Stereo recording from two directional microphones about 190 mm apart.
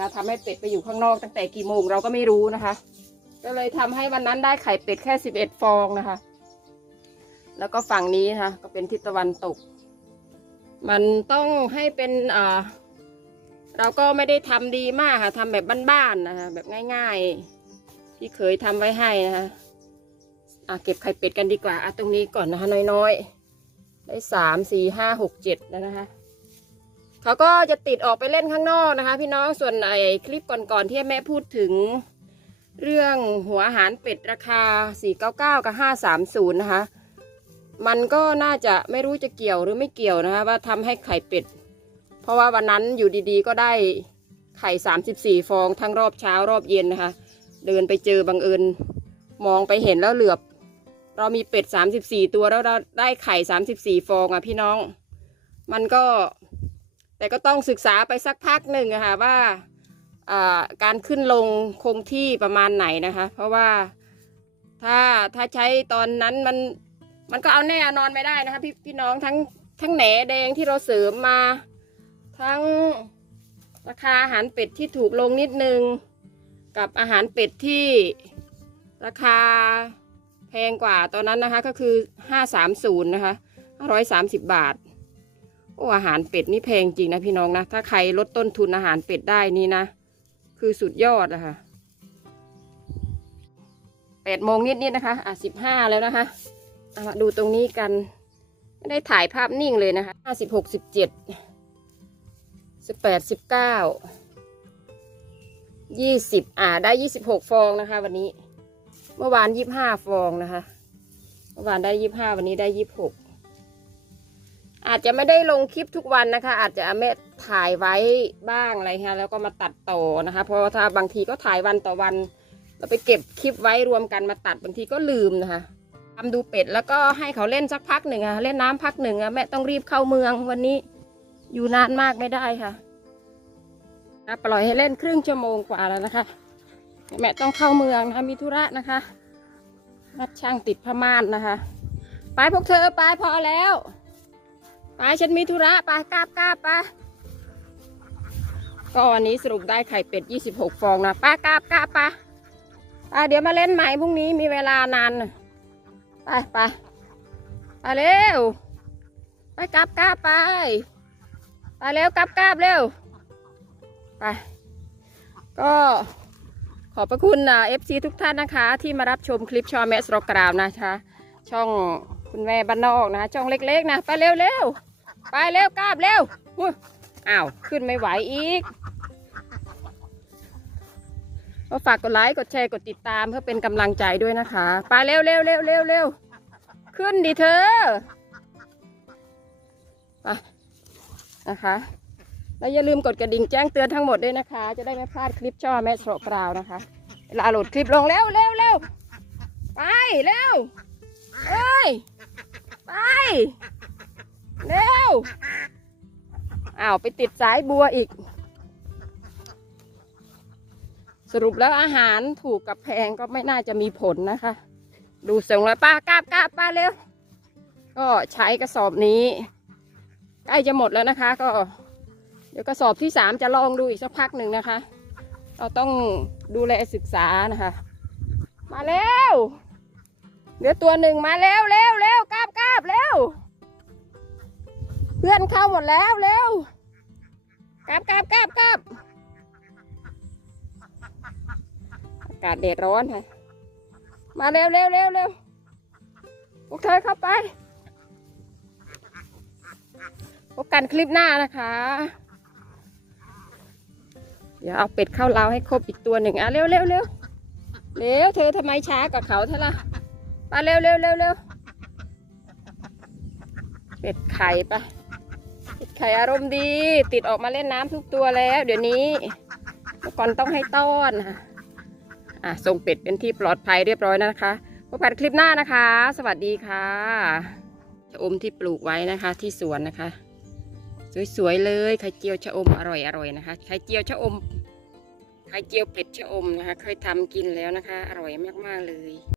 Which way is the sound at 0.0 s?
20° right (ahead or behind).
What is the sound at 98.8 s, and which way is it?
A woman's voice, centre (ahead or behind).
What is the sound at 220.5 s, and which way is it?
A woman's voice, 25° left (ahead or behind).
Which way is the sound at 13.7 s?
50° right (ahead or behind).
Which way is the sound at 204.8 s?
25° right (ahead or behind).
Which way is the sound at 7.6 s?
10° left (ahead or behind).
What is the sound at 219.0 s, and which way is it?
Speech, centre (ahead or behind).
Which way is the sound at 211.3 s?
25° left (ahead or behind).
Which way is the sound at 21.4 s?
45° right (ahead or behind).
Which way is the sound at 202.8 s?
15° right (ahead or behind).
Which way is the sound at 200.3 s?
50° left (ahead or behind).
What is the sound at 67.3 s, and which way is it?
A woman's voice, 50° right (ahead or behind).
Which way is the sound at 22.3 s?
30° right (ahead or behind).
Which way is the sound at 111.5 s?
30° right (ahead or behind).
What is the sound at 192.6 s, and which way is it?
Speech, 25° left (ahead or behind).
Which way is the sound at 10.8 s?
30° right (ahead or behind).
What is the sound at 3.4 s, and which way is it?
A woman's voice, 20° right (ahead or behind).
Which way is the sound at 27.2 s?
20° right (ahead or behind).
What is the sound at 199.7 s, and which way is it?
Speech, 40° left (ahead or behind).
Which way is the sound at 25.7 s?
40° right (ahead or behind).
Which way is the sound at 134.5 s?
20° left (ahead or behind).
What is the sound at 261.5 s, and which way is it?
Duck, 5° right (ahead or behind).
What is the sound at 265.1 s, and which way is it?
Music, centre (ahead or behind).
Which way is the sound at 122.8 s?
20° right (ahead or behind).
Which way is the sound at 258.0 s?
25° left (ahead or behind).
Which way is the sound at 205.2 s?
5° right (ahead or behind).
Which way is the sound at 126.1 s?
Centre (ahead or behind).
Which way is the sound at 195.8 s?
25° right (ahead or behind).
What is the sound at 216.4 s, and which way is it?
Speech, 10° left (ahead or behind).